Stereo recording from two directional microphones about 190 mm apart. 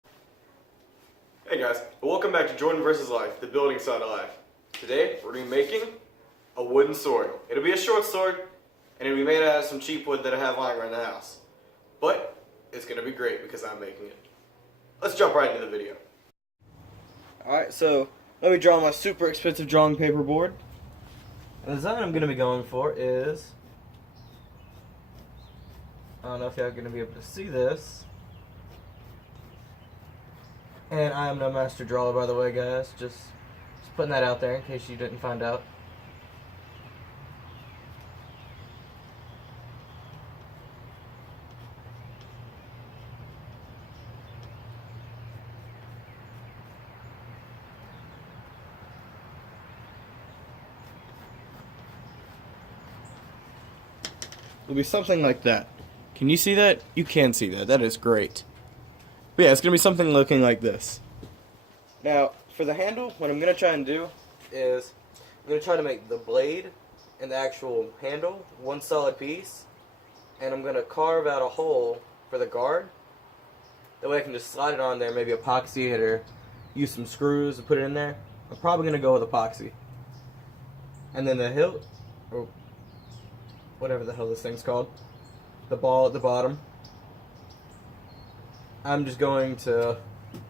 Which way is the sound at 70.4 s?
15° right (ahead or behind).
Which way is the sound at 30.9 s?
5° right (ahead or behind).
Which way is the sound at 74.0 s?
10° right (ahead or behind).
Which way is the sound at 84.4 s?
15° right (ahead or behind).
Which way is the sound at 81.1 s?
10° right (ahead or behind).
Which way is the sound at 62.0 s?
40° right (ahead or behind).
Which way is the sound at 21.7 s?
10° right (ahead or behind).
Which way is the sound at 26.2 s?
5° right (ahead or behind).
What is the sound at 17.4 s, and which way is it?
Speech, 50° right (ahead or behind).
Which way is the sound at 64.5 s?
10° right (ahead or behind).